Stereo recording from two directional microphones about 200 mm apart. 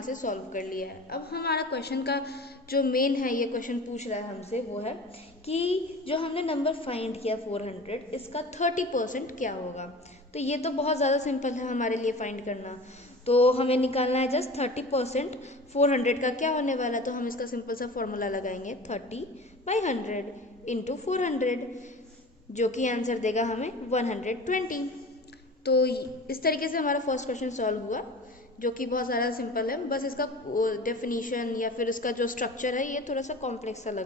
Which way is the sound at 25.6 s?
55° left (ahead or behind).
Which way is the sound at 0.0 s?
40° left (ahead or behind).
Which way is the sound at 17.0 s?
45° left (ahead or behind).